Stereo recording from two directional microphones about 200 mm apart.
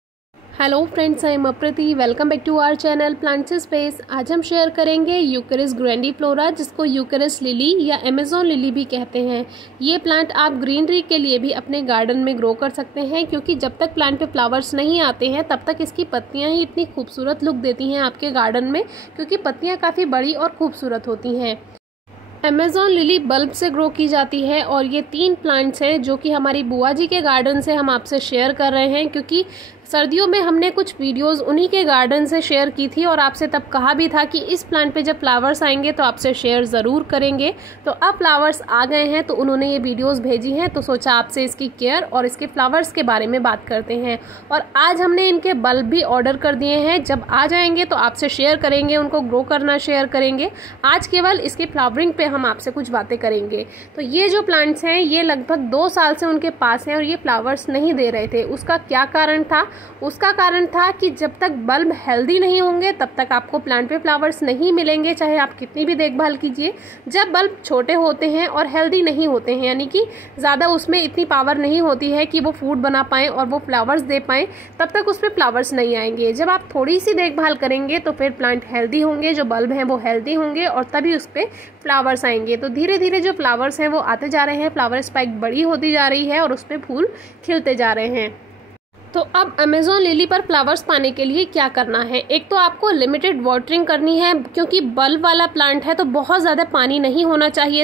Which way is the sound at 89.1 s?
25° right (ahead or behind).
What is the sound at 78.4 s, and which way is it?
A woman's voice, 10° right (ahead or behind).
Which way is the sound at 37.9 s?
10° right (ahead or behind).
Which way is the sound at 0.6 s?
30° right (ahead or behind).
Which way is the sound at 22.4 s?
30° right (ahead or behind).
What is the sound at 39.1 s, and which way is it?
A woman's voice, 15° right (ahead or behind).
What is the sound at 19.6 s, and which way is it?
A woman's voice, 15° right (ahead or behind).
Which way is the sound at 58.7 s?
10° right (ahead or behind).